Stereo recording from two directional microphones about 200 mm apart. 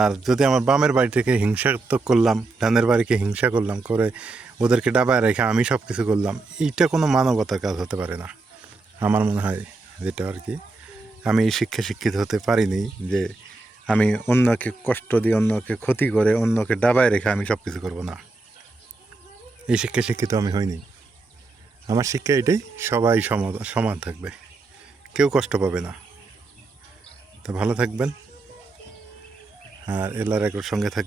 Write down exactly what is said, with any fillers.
আর যদি আমার বামের বাড়িটাকে হিংসাত্মক করলাম, ডানের বাড়িকে হিংসা করলাম, করে ওদেরকে ডাবায় রেখে আমি সব কিছু করলাম, এইটা কোনো মানবতার কাজ হতে পারে না আমার মনে হয়। যেটা আর কি আমি এই শিক্ষা শিক্ষিত হতে পারিনি যে আমি অন্যকে কষ্ট দিয়ে, অন্যকে ক্ষতি করে, অন্যকে ডাবায় রেখে আমি সব কিছু করবো না। এই শিক্ষা শিক্ষিত আমি হইনি। আমার শিক্ষা এটাই, সবাই সমান থাকবে, কেউ কষ্ট পাবে না। তো ভালো থাকবেন আর এলার একর সঙ্গে থাকবেন।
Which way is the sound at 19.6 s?
5° right (ahead or behind).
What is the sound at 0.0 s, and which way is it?
Speech, 5° right (ahead or behind).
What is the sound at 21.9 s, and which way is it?
Speech, 15° right (ahead or behind).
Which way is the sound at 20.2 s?
15° right (ahead or behind).